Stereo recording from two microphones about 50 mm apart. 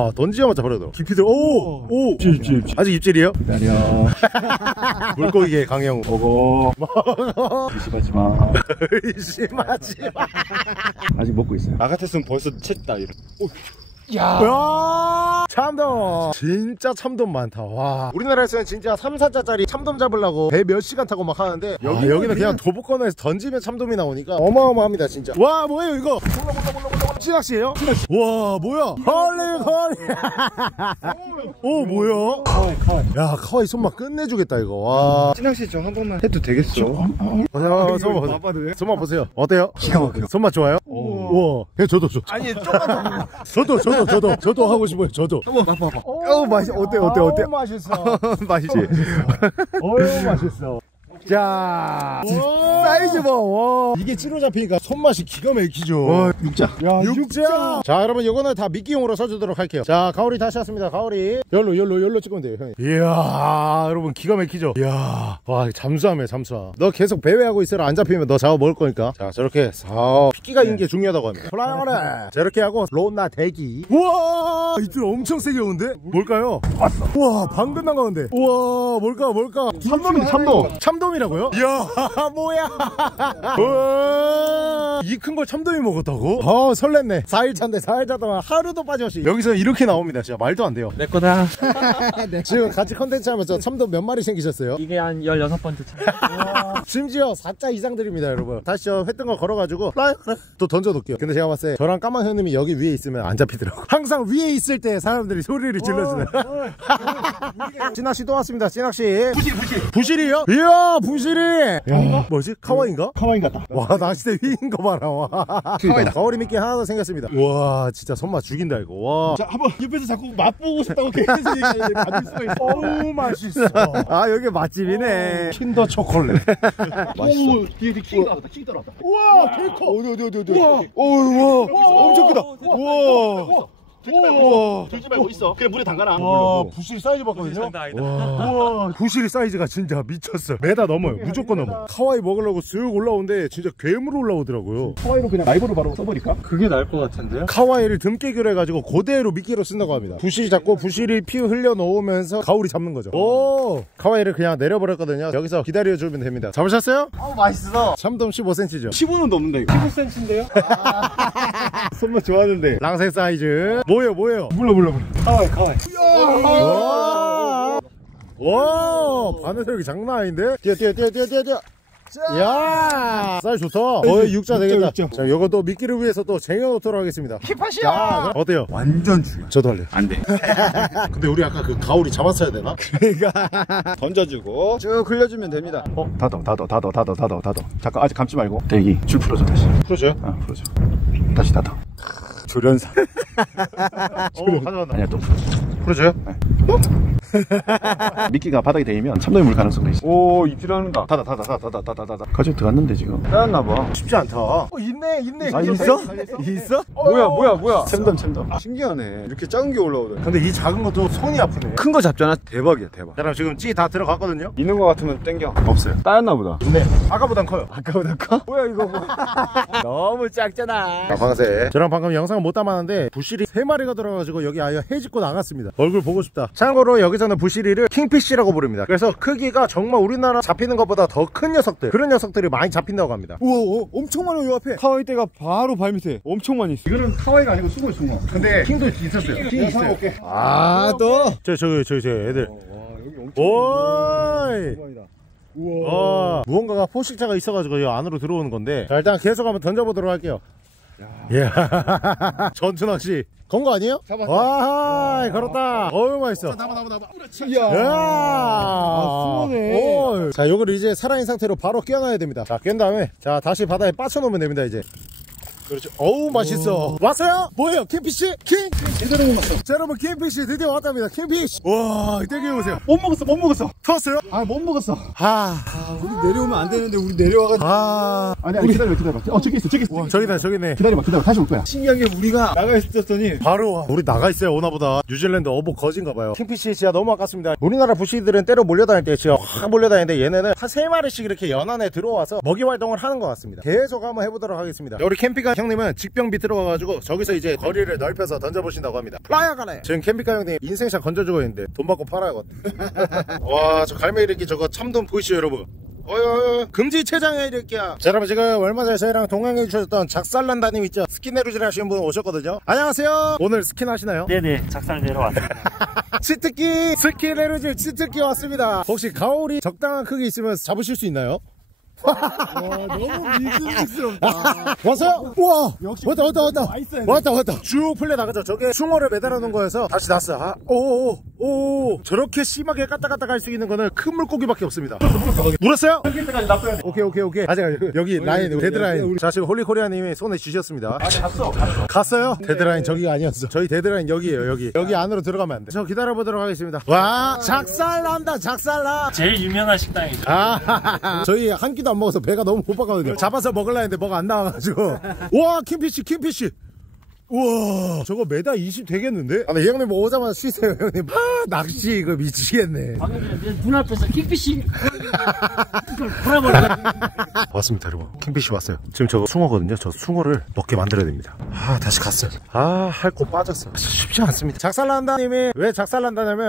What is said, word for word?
아, 던지자마자 바로 깊이들. 오! 오! 입질, 입질, 입질. 아직 입질이에요? 기다려. 물고기계 강영우. 오고. 의심하지 마. 의심하지 마. 아직 먹고 있어요. 나 같았으면 벌써 챘다, 이런. 오. 야, 야 참돔 진짜 참돔 많다. 와, 우리나라에서는 진짜 삼, 사자짜리 참돔 잡으려고 배 몇 시간 타고 막 하는데 여기, 아, 여기는 그냥 도보권에서 던지면 참돔이 나오니까 어마어마합니다 진짜. 와, 뭐예요 이거? 몰라 몰라 몰라 몰라. 찌낚시예요? 와, 뭐야? 헐리 헐리. 오, 뭐야? 카와이 카와이. 야, 카와이 손맛 끝내주겠다 이거. 와, 찌낚시 좀 한 번만 해도 되겠어? 야, 손맛 보세요. 손맛 보세요. 어때요? 기가 막혀요. 손맛 좋아요? 우와, 그냥 저도 저. 아니, 조금만 더. 저도 저도 저도 저도 하고 싶어요. 저도. 한번 봐봐. 어, 맛이 어때 어때 어때? 맛있어. 맛있지. 어유, 맛있어. 자, 사이즈 봐. 와, 이게 찌로 잡히니까 손맛이 기가 막히죠. 와, 육자. 야, 육자. 자, 여러분 이거는 다 미끼용으로 써주도록 할게요. 자, 가오리 다시 왔습니다. 가오리. 열로 열로 열로 찍으면 돼요, 형님. 이야, 여러분 기가 막히죠. 이야, 와, 잠수함이야 잠수함. 너 계속 배회하고 있어라. 안 잡히면 너 잡아 먹을 거니까. 자, 저렇게 사 피끼가 있는 게 중요하다고 합니다. 플라이어래. 저렇게 하고 로나 대기. 우와, 이들 엄청 세게 오는데? 뭘까요? 왔어. 우와, 방금 난 가운데. 우와, 뭘까 뭘까? 참돔이 참돔. 참돔. 이라고요? 이야, 뭐야? 이 큰 걸 참돔이 먹었다고? 아, 설렜네. 사 일 차인데 사 일 차 동안 하루도 빠짐없이 여기서 이렇게 나옵니다. 진짜 말도 안 돼요. 내 거다. 네. 지금 같이 컨텐츠 하면서 참돔 몇 마리 생기셨어요? 이게 한 열여섯 번째 차. 심지어 사 자 이상 드립니다, 여러분. 다시 저 회뜬 거 걸어가지고 또 던져놓을게요. 근데 제가 봤을 때 저랑 까만 형님이 여기 위에 있으면 안 잡히더라고. 항상 위에 있을 때 사람들이 소리를 질러주네. 찌낚시 또 왔습니다. 찌낚시. 부실 부실. 부실이요? 이야, 부실이. 야, 뭐지? 카와이인가? 카와이 같다. 와, 낚싯대 위인 거 봐라. 와, 카와이다. 가오리 미끼 하나 더 생겼습니다. 와, 진짜 손맛 죽인다 이거. 와. 자, 한번 옆에서 자꾸 맛보고 싶다고 계속 얘기하는데 받을 수가 있어. 어우, 맛있어. 아, 여기 맛집이네. 킨더 초콜릿. 맛있어. 오, 뒤에 킹 따라왔다. 킹 따라왔다. 우와, 개 커. 어디 어디 어디 어디. 우와. 어우, 와, 엄청 크다. 우와. 들지 말고, 들지 말고 있어. 그냥 물에 담가놔. 와, 부실 사이즈 봤거든요. 와, 부실 사이즈가 진짜 미쳤어. 메다 넘어요. 무조건 넘어. 카와이 먹으려고 쓱 올라오는데 진짜 괴물 올라오더라고요. 카와이로 그냥 라이브로 바로 써버릴까? 그게 나을 것 같은데요? 카와이를 듬깨기로 해가지고 그대로 미끼로 쓴다고 합니다. 부실 잡고 부실이 피 흘려 놓으면서 가오리 잡는 거죠. 오, 카와이를 그냥 내려버렸거든요. 여기서 기다려주면 됩니다. 잡으셨어요? 어, 맛있어. 참돔 십오 센티미터죠. 십오는 넘는다 이거. 십오 센티미터인데요? 아, 손맛 좋아하는데. 랑생 사이즈. 뭐예요 뭐예요? 몰라 몰라 몰라. 카와이 카와이. 와, 와, 바늘력이 장난 아닌데? 뛰어 뛰어 뛰어 뛰어 뛰어 뛰어. 야, 사이즈 좋다. 거의 육자 되겠다. 육자. 자, 요거 또 미끼를 위해서 또 쟁여놓도록 하겠습니다. 힙하시야. 어때요? 완전 중요. 저도 할래요. 안 돼. 근데 우리 아까 그 가오리 잡았어야 되나? 그러니까 던져주고 쭉 흘려주면 됩니다. 어, 닫어 닫어 닫어 닫어 닫어 닫어. 잠깐 아직 감지 말고. 대기. 줄 풀어줘 다시. 풀어줘요? 어, 풀어줘. 다시 닫어. 조련사. 오, 가져간다. 아니야, 또 풀어줘요? 네. 미끼가 바닥에 대이면 참돔이 물 가능성이 있어. 오, 입질하는가? 닫아, 닫아, 닫아, 닫아, 닫아, 닫아. 가지고 들어갔는데 지금. 따였나봐. 쉽지 않다. 어, 있네, 있네. 아, 있어? 있어? 뭐야, 뭐야, 뭐야. 참돔, 참돔. 아, 신기하네. 이렇게 작은 게 올라오더니. 근데 이 작은 것도 손이 아프네. 큰 거 잡잖아. 대박이야, 대박. 자, 그럼 지금 찌 다 들어갔거든요? 있는 거 같으면 땡겨. 없어요. 따였나 보다. 네. 아까보단 커요. 아까보단 커? 뭐야, 이거 뭐. 너무 작잖아. 자, 방세. 저랑 방금 영상을 못 담았는데 부시리 세 마리가 들어가가지고 여기 아예 해집고 나갔습니다. 얼굴 보고 싶다. 참고로 여기서는 부시리를 킹피쉬라고 부릅니다. 그래서 크기가 정말 우리나라 잡히는 것보다 더 큰 녀석들, 그런 녀석들이 많이 잡힌다고 합니다. 우와, 엄청 많아요. 이 앞에 카와이 떼가 바로 발밑에 엄청 많이 있어. 이거는 카와이가 아니고 수고 있어. 근데 킹도 있었어요. 킹 있어요. 아, 또 저 저기 저기 저 애들. 와, 여기 엄청. 오이. 우와. 무언가가 포식자가 있어가지고 이 안으로 들어오는 건데. 자, 일단 계속 한번 던져보도록 할게요. 예. 전투낚시 건 거 아니에요? 잡았다. 와, 걸었다. 어우, 맛있어. 나봐, 나봐, 나봐. 이야. 아, 수고네. 자, 요걸 이제 살아있는 상태로 바로 껴놔야 됩니다. 자, 깬 다음에, 자, 다시 바다에 빠쳐놓으면 됩니다, 이제. 그렇죠. 어우, 맛있어. 왔어요? 뭐예요? 킹피쉬? 킹? 제대로 못 먹었어. 자, 여러분, 킹피쉬 드디어 왔답니다. 킹피쉬. 와, 떼기 보세요. 못 먹었어, 못 먹었어. 터졌어요? 아, 못 먹었어. 아, 아, 우리 내려오면 안 되는데, 우리 내려와가지고. 아, 아니, 아니, 우리... 기다려, 기다려. 어, 저기 있어, 저기 있어. 와, 저기다, 저기네. 기다려봐, 기다려. 다시 올 거야. 신기하게 우리가 나가 있었더니, 바로 와. 우리 나가 있어요, 오나보다. 뉴질랜드 어복 거진가봐요. 킹피쉬 진짜 너무 아깝습니다. 우리나라 부시들은 때로 몰려다닐 때, 진짜 확 몰려다니는데, 얘네는 한 세 마리씩 이렇게 연안에 들어와서 먹이 활동을 하는 것 같습니다. 계속 한번 해보도록 하겠습니다. 우리 캠핑카 형님은 직병 밑으로 가가지고 저기서 이제 거리를 넓혀서 던져보신다고 합니다. 플라이어 가네. 지금 캠핑카 형님 인생샷 건져주고 있는데 돈 받고 팔아야겠다. 와, 저 갈매 이렇게 저거 참돔 보이시죠 여러분? 어여, 금지 체장에 이렇게야. 자, 여러분 지금 얼마 전에 저희랑 동행해 주셨던 작살난다님 있죠? 스킨 내루질 하시는 분 오셨거든요. 안녕하세요. 오늘 스킨 하시나요? 네네, 작살 내려왔습니다. 치트키 스킨 내루질 치트키 왔습니다. 혹시 가오리 적당한 크기 있으면 잡으실 수 있나요? 와, 너무 믿음직스럽다. 왔어요? 우와, 역시 왔다 왔다 왔다 왔다 왔다 쭉 풀려 나가죠. 저게 숭어를 매달아 놓은 거여서 다시 났어. 아, 오오오 오, 저렇게 심하게 까딱까딱 할 수 있는 거는 큰 물고기밖에 없습니다. 물었어요? 여기까지 놔둬야 돼. 오케이 오케이 오케이. 아직 여기 라인 데드라인. 자, 지금 홀리코리아님이 손에 쥐셨습니다. 아니, 갔어 갔어 갔어요? 네. 데드라인 저기가 아니었어. 저희 데드라인 여기에요. 여기 여기 안으로 들어가면 안 돼. 저 기다려보도록 하겠습니다. 와, 작살난다 작살나. 제일 유명한 식당이죠. 아, 저희 한 끼도 안 먹어서 배가 너무 고팠거든요. 잡아서 먹으려 했는데 뭐가 안 나와가지고. 와, 킹피쉬 킹피쉬. 우와, 저거 메다 이십 되겠는데? 아, 이 형님 뭐 오자마자 쉬세요 형님. 아, 낚시 이거 미치겠네. 방금 내 눈앞에서 킹피쉬 이걸 풀어버려가지고. 왔습니다 여러분. 킹피쉬 왔어요. 지금 저거 숭어거든요. 저 숭어를 먹게 만들어야 됩니다. 아, 다시 갔어요. 아, 할 곳 빠졌어. 쉽지 않습니다. 작살난다님이 왜 작살난다냐면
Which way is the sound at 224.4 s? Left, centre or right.
Right.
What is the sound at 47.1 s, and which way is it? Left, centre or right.
Speech, right.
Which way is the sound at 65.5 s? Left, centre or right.
Right.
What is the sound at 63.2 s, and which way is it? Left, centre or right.
Speech, centre.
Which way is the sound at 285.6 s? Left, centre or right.
Left.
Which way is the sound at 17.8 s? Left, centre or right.
Left.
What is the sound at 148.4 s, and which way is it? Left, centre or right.
Speech, left.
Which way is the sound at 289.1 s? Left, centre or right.
Left.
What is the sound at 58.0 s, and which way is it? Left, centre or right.
Speech, centre.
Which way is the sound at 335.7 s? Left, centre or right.
Right.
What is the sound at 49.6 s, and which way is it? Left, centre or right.
A woman's voice, right.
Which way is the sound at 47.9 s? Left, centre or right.
Centre.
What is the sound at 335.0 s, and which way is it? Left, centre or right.
Speech, centre.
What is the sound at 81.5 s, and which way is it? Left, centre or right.
Speech, centre.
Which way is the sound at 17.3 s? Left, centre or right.
Left.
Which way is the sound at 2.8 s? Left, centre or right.
Left.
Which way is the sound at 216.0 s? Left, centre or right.
Centre.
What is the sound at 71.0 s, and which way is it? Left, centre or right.
Speech, centre.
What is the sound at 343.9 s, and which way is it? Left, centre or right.
Speech, left.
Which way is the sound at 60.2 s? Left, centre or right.
Right.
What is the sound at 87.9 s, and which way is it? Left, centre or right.
Speech, left.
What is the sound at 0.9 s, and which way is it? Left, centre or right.
Speech, left.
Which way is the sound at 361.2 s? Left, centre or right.
Centre.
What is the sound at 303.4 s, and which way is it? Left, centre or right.
Speech, centre.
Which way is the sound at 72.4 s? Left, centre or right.
Left.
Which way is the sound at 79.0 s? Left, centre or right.
Left.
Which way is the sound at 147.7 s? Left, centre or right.
Left.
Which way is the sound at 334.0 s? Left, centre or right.
Right.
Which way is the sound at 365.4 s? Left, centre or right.
Right.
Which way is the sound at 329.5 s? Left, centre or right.
Right.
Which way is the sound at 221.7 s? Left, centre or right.
Right.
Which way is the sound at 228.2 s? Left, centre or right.
Left.